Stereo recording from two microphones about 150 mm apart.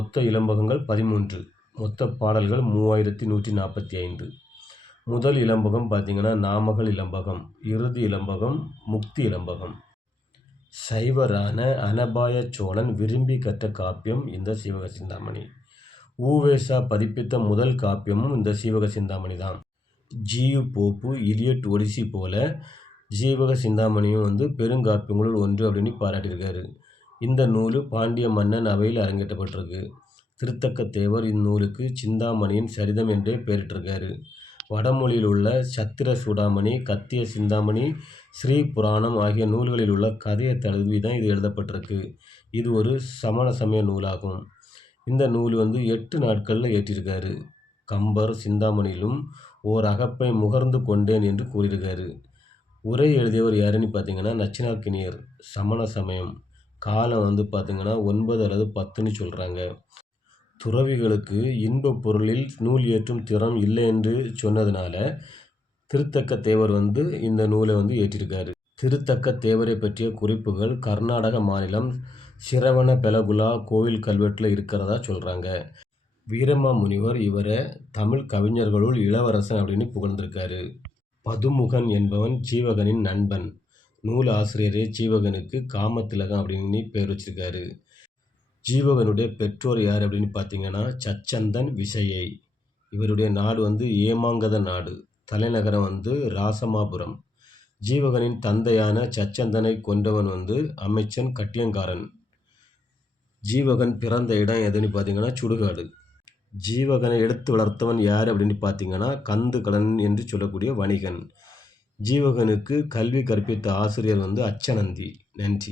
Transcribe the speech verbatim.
மொத்த இலம்பகங்கள் பதிமூன்று, மொத்த பாடல்கள் மூவாயிரத்தி நூற்றி நாற்பத்தி ஐந்து. முதல் இலம்பகம் பார்த்திங்கன்னா நாமகள் இலம்பகம், இறுதி இலம்பகம் முக்தி இலம்பகம். சைவரான அனபாய சோழன் விரும்பி கற்ற காப்பியம் இந்த சீவக சிந்தாமணி. ஊவேசா பதிப்பித்த முதல் காப்பியமும் இந்த சீவக சிந்தாமணி தான். ஜியு போப்பு, இலியட் ஒடிசி போல சீவக சிந்தாமணியும் வந்து பெருங்காப்பியங்களுள் ஒன்று அப்படின்னு பாராட்டியிருக்காரு. இந்த நூல் பாண்டிய மன்னன் அவையில் அரங்கேற்றப்பட்டிருக்கு. திருத்தக்க தேவர் இந்நூலுக்கு சிந்தாமணியின் சரிதம் என்றே பெயரிட்டிருக்காரு. வடமொழியில் உள்ள சத்திர சூடாமணி, கத்திய சிந்தாமணி, ஸ்ரீ புராணம் ஆகிய நூல்களில் உள்ள கதையை தழுவி தான் இது எழுதப்பட்டிருக்கு. இது ஒரு சமண சமய நூலாகும். இந்த நூல் வந்து எட்டு நாட்களில் ஏற்றிருக்காரு. கம்பர் சிந்தாமணியிலும் ஓர் அகப்பை முகர்ந்து கொண்டேன் என்று கூறியிருக்காரு. உரை எழுதியவர் யாருன்னு பார்த்தீங்கன்னா நச்சினார்க்கினியர். சமண சமயம், காலம் வந்து பார்த்திங்கன்னா ஒன்பது அல்லது பத்துன்னு சொல்கிறாங்க. துறவிகளுக்கு இன்ப பொருளில் நூல் ஏற்றும் திறம் இல்லை என்று சொன்னதுனால திருத்தக்க தேவர் வந்து இந்த நூலை வந்து ஏற்றிருக்காரு. திருத்தக்க தேவரை பற்றிய குறிப்புகள் கர்நாடக மாநிலம் சிரவண பெலகுலா கோவில் கல்வெட்டில் இருக்கிறதா சொல்கிறாங்க. வீரமா முனிவர் இவரை தமிழ் கவிஞர்களுள் இளவரசன் அப்படின்னு புகழ்ந்திருக்காரு. பதுமுகன் என்பவன் சீவகனின் நண்பன். நூல் ஆசிரியரே சீவகனுக்கு காமத்திலகம் அப்படின்னு பேர் வச்சிருக்காரு. ஜீவகனுடைய பெற்றோர் யார் அப்படின்னு பார்த்தீங்கன்னா சச்சந்தன் விசயை. இவருடைய நாடு வந்து ஏமாங்கத நாடு. தலைநகரம் வந்து ராசமாபுரம். ஜீவகனின் தந்தையான சச்சந்தனை கொண்டவன் வந்து அமைச்சன் கட்டியங்காரன். ஜீவகன் பிறந்த இடம் எதுன்னு பார்த்தீங்கன்னா சுடுகாடு. ஜீவகனை எடுத்து வளர்த்தவன் யார் அப்படின்னு பார்த்தீங்கன்னா கந்துகடன் என்று சொல்லக்கூடிய வணிகன். ஜீவகனுக்கு கல்வி கற்பித்த ஆசிரியர் வந்து அச்சனந்தி. நன்றி.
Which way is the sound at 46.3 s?
35° left (ahead or behind).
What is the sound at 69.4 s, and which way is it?
Speech, 30° left (ahead or behind).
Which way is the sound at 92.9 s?
30° left (ahead or behind).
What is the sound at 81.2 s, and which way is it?
Speech, 25° left (ahead or behind).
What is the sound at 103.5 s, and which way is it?
Speech, 20° left (ahead or behind).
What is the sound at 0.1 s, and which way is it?
Speech, 30° left (ahead or behind).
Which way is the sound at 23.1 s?
30° left (ahead or behind).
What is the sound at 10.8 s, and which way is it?
Speech, 35° left (ahead or behind).